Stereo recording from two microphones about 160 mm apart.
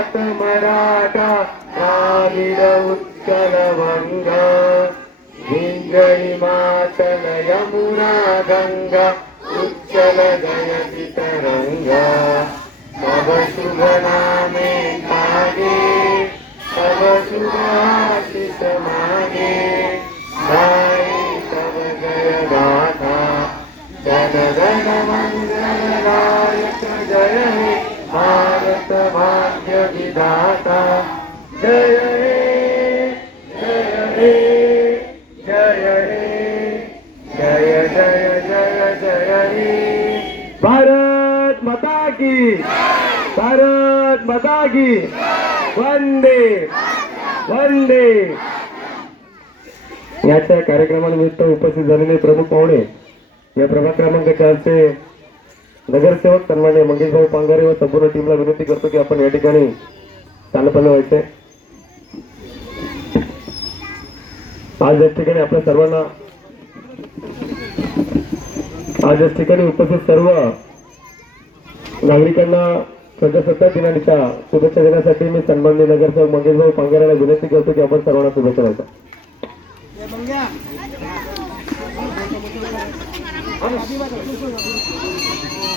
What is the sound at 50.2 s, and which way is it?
A man's voice, 45° left (ahead or behind).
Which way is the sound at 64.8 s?
35° left (ahead or behind).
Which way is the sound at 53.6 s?
75° left (ahead or behind).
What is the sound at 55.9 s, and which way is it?
A man's voice, 35° left (ahead or behind).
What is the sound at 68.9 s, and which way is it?
Speech, 30° left (ahead or behind).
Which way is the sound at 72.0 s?
40° left (ahead or behind).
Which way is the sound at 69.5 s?
45° left (ahead or behind).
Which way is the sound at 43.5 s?
40° left (ahead or behind).